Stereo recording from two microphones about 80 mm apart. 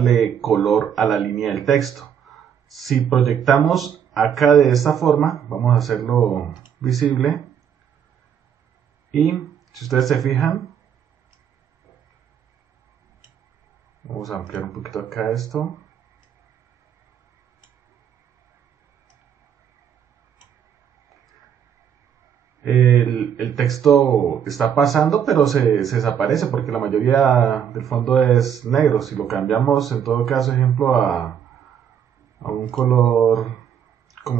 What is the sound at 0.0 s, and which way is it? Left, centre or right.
Speech, centre.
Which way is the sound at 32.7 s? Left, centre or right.
Centre.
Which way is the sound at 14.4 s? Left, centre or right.
Centre.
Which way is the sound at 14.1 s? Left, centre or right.
Centre.